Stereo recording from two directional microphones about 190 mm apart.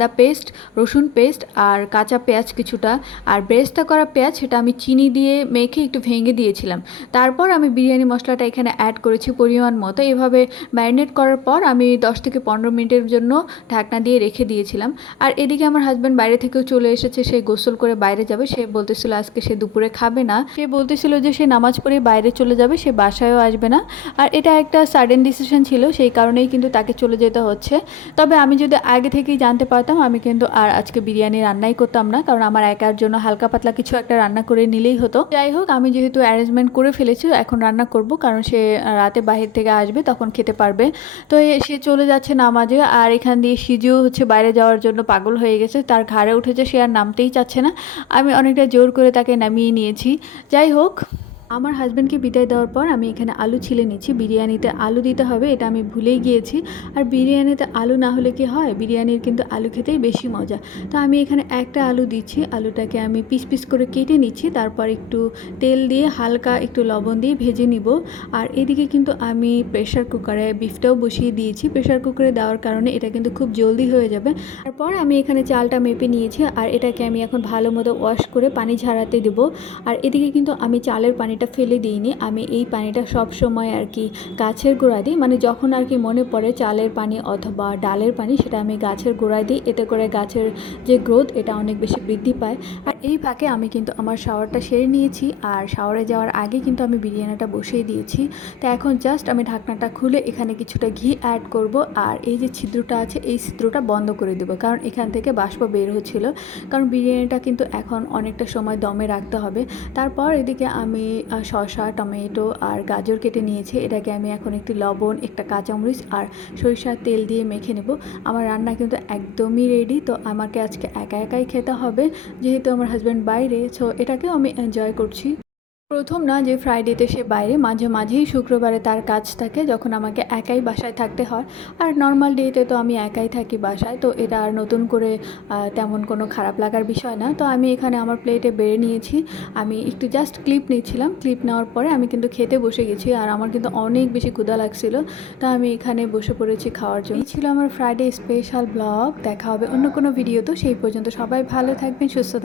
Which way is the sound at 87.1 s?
30° left (ahead or behind).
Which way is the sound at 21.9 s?
45° left (ahead or behind).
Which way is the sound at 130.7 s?
35° left (ahead or behind).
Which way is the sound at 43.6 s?
45° left (ahead or behind).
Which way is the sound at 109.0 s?
40° left (ahead or behind).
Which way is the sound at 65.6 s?
40° left (ahead or behind).